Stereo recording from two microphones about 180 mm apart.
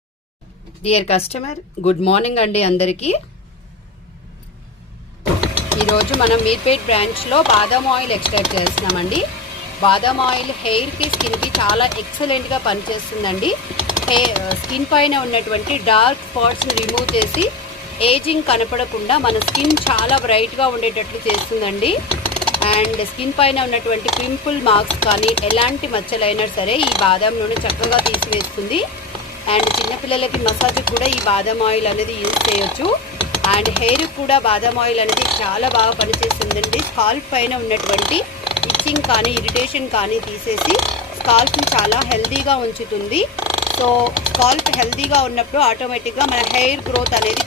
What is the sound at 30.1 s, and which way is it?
Speech, 30° left (ahead or behind).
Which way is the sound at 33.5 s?
30° left (ahead or behind).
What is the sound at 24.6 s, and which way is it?
Speech, 30° left (ahead or behind).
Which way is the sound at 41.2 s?
30° left (ahead or behind).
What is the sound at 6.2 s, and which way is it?
Speech, 35° left (ahead or behind).